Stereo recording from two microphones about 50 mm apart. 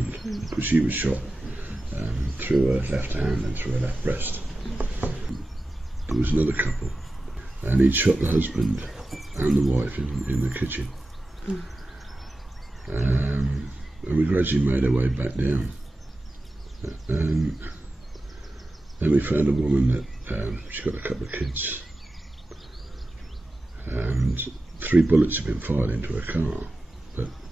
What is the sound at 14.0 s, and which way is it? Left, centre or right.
Speech, right.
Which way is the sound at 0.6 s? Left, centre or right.
Right.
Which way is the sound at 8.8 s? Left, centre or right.
Centre.